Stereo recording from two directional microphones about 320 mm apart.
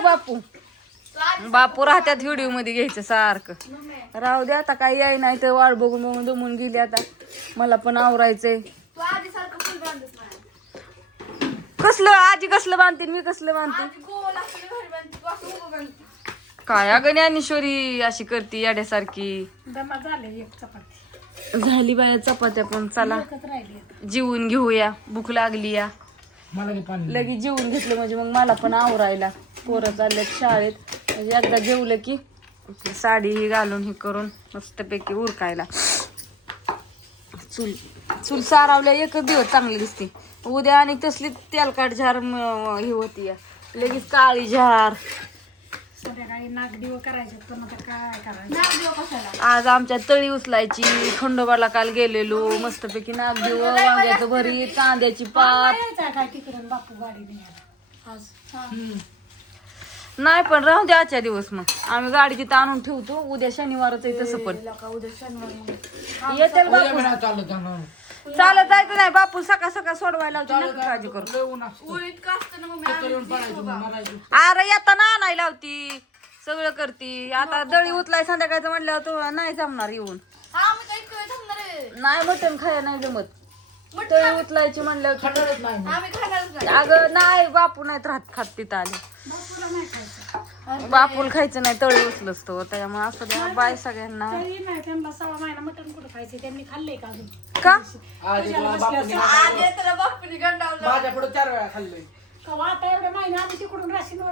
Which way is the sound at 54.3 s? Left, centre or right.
Centre.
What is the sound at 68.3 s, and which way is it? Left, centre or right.
Speech, centre.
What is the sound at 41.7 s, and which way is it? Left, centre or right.
Speech, centre.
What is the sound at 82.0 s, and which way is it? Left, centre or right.
A woman's voice, centre.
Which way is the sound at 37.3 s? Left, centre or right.
Centre.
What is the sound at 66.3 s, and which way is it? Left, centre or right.
A woman's voice, centre.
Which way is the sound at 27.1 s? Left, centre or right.
Centre.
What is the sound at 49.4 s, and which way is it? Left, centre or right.
Speech, centre.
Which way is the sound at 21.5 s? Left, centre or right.
Centre.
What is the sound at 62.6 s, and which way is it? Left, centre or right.
A woman's voice, centre.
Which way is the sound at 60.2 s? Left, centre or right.
Centre.